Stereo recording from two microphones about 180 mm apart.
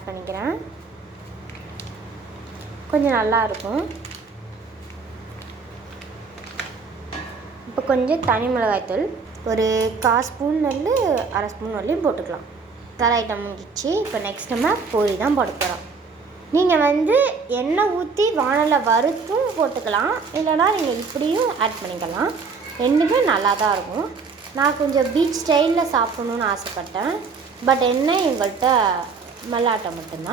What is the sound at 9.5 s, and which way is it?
A woman's voice, 20° right (ahead or behind).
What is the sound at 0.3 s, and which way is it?
Speech, 15° right (ahead or behind).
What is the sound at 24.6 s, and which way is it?
Speech, 20° right (ahead or behind).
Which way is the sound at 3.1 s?
10° right (ahead or behind).